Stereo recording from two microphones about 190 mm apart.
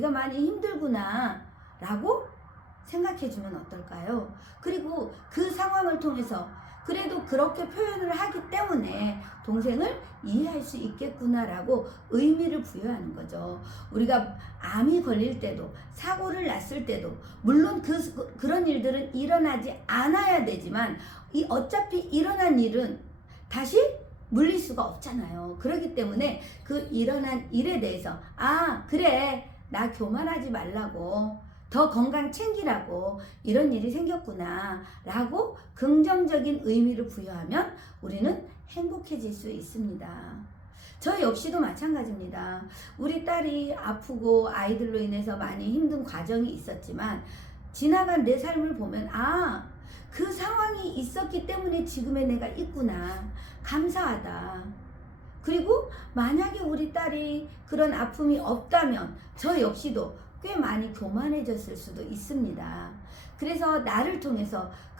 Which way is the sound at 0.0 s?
15° right (ahead or behind).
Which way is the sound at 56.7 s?
15° right (ahead or behind).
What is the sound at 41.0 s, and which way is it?
A woman's voice, 15° right (ahead or behind).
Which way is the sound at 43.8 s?
15° right (ahead or behind).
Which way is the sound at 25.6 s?
15° right (ahead or behind).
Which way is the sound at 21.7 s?
15° right (ahead or behind).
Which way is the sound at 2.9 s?
15° right (ahead or behind).